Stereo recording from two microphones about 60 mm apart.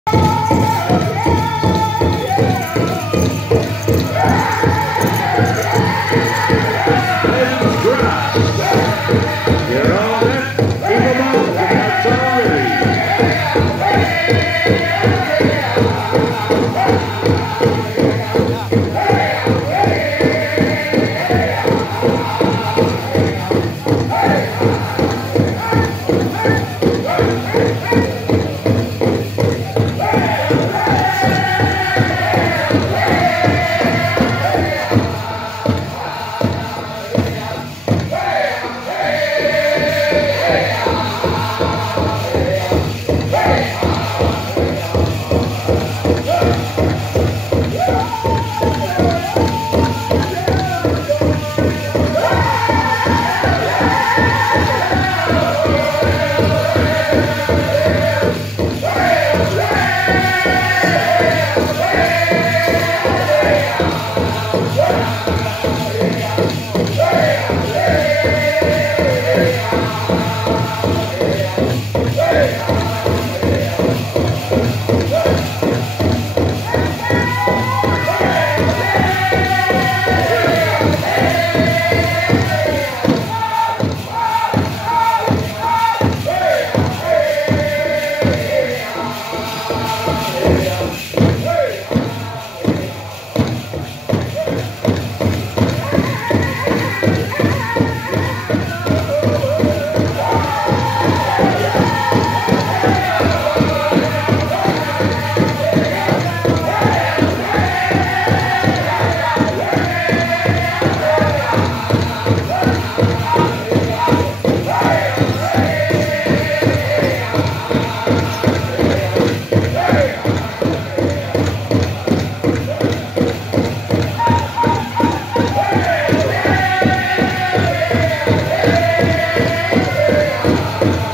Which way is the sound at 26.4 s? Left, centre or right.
Left.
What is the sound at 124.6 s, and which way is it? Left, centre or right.
Music, centre.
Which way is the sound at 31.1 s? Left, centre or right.
Left.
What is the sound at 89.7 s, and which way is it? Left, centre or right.
Music, centre.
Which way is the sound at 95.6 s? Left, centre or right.
Centre.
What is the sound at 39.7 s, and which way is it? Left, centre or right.
Music, centre.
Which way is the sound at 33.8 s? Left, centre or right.
Left.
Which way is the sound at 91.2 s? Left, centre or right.
Left.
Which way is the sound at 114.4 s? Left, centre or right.
Centre.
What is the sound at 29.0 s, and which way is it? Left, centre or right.
Horse, left.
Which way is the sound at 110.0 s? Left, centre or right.
Centre.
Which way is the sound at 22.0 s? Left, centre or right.
Left.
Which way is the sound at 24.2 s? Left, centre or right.
Left.